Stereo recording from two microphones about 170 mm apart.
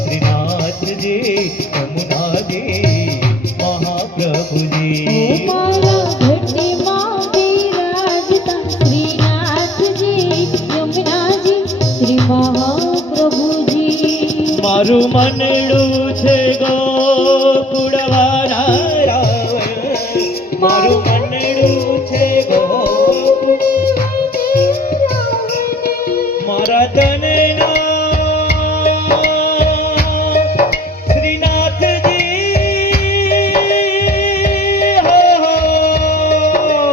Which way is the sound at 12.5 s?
45° left (ahead or behind).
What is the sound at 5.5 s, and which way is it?
Music, 40° left (ahead or behind).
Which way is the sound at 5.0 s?
60° left (ahead or behind).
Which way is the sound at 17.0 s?
50° left (ahead or behind).